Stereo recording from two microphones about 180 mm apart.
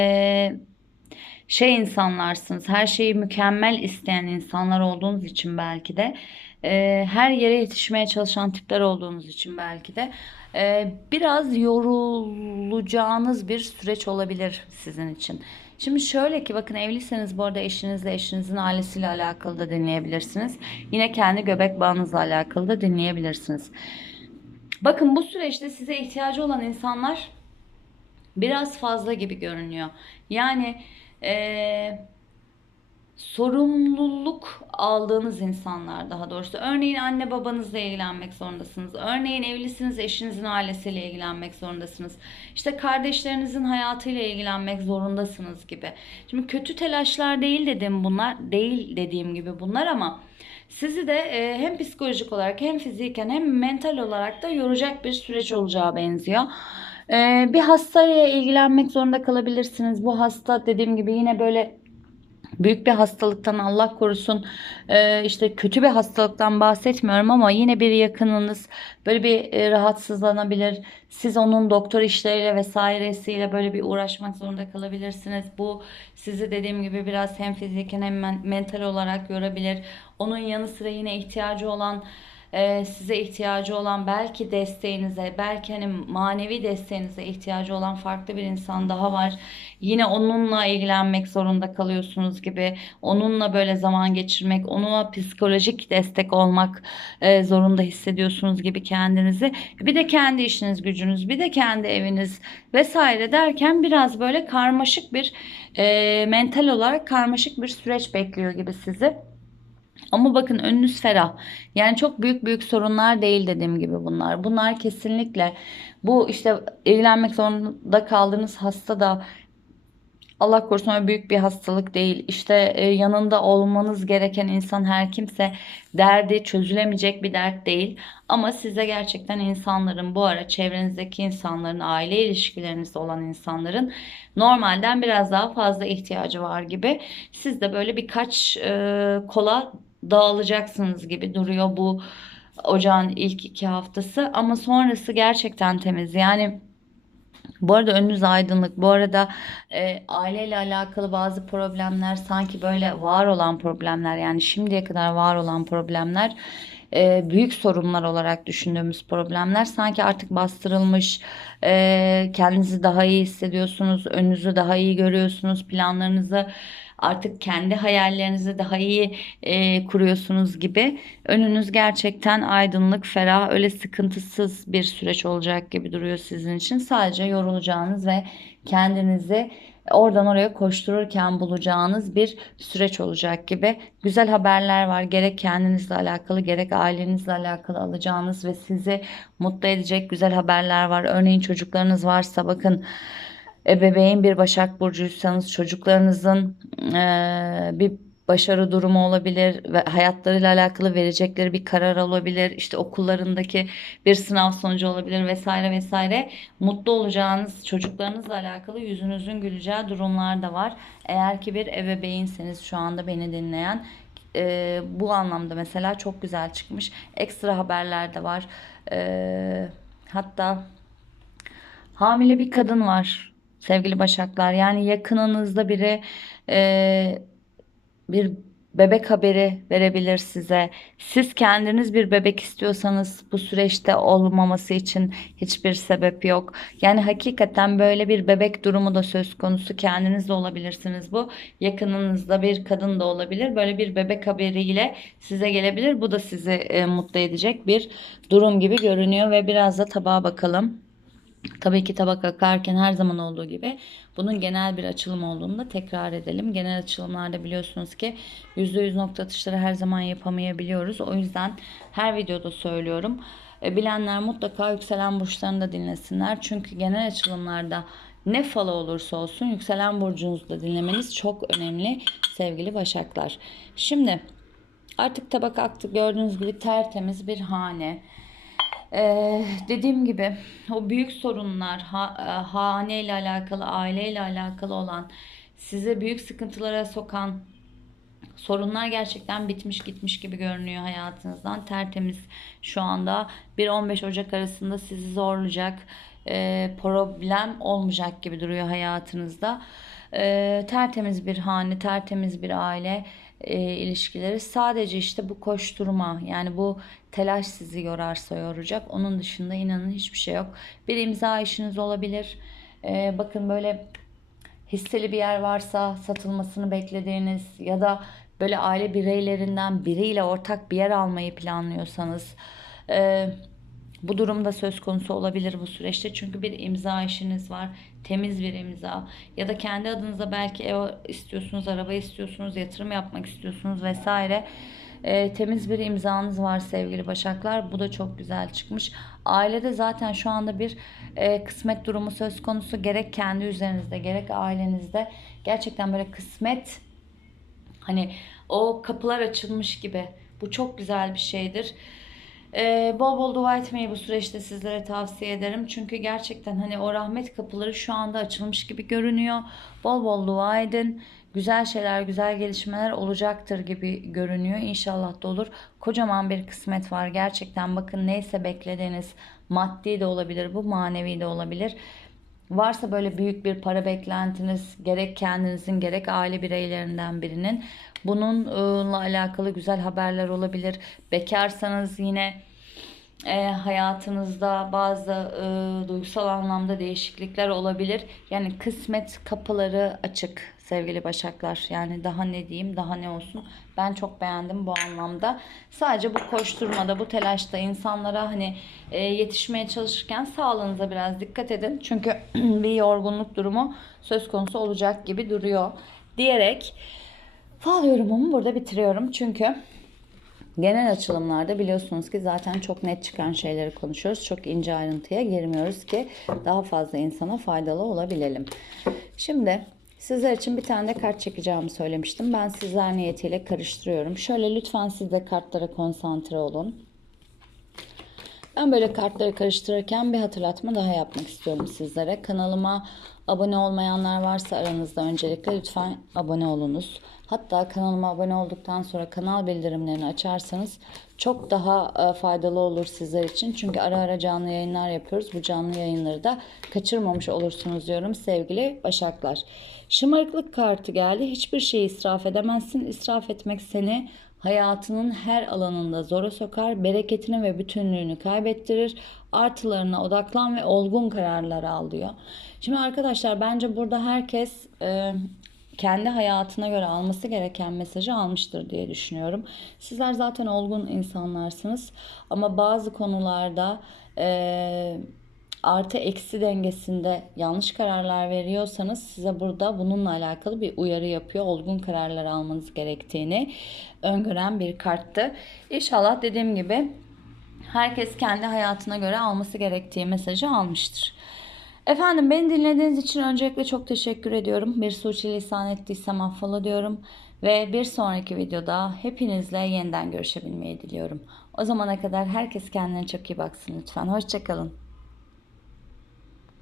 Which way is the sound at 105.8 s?
25° right (ahead or behind).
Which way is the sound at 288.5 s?
5° right (ahead or behind).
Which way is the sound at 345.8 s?
25° right (ahead or behind).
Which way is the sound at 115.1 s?
20° right (ahead or behind).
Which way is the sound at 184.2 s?
15° right (ahead or behind).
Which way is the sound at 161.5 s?
20° right (ahead or behind).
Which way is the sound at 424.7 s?
30° right (ahead or behind).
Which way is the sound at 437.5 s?
40° right (ahead or behind).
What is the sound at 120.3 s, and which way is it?
A woman's voice, 15° right (ahead or behind).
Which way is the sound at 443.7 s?
40° right (ahead or behind).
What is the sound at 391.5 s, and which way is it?
A woman's voice, 20° right (ahead or behind).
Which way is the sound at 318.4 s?
20° right (ahead or behind).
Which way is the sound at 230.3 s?
10° right (ahead or behind).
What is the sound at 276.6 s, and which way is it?
Speech, 35° right (ahead or behind).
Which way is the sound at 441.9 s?
40° right (ahead or behind).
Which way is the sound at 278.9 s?
20° right (ahead or behind).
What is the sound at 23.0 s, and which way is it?
A woman's voice, 15° right (ahead or behind).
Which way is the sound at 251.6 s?
20° right (ahead or behind).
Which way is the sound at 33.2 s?
10° right (ahead or behind).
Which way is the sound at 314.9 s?
20° right (ahead or behind).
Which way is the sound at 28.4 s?
10° right (ahead or behind).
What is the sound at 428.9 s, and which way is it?
A woman's voice, 90° right.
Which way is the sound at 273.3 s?
90° right.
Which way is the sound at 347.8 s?
10° right (ahead or behind).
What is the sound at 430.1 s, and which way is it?
A woman's voice, 40° right (ahead or behind).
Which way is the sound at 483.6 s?
40° right (ahead or behind).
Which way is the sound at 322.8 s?
20° right (ahead or behind).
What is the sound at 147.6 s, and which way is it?
A woman's voice, 20° right (ahead or behind).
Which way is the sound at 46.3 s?
5° right (ahead or behind).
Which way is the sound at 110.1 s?
10° right (ahead or behind).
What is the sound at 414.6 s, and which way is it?
Speech, 45° right (ahead or behind).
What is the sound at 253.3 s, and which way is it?
Speech, 30° right (ahead or behind).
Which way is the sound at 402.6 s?
25° right (ahead or behind).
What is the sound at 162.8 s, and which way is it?
Speech, 15° right (ahead or behind).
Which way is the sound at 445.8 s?
40° right (ahead or behind).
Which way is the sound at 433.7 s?
40° right (ahead or behind).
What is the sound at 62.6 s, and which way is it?
A woman's voice, 15° right (ahead or behind).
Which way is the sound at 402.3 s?
35° right (ahead or behind).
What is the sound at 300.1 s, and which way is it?
A woman's voice, 15° right (ahead or behind).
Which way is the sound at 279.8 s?
15° right (ahead or behind).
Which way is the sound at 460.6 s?
40° right (ahead or behind).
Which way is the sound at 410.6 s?
50° right (ahead or behind).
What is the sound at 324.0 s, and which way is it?
Speech, 20° right (ahead or behind).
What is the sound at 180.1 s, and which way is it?
Speech, 20° right (ahead or behind).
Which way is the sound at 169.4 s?
15° right (ahead or behind).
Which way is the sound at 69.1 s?
20° right (ahead or behind).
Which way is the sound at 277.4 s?
15° right (ahead or behind).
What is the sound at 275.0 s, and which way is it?
Speech, 30° right (ahead or behind).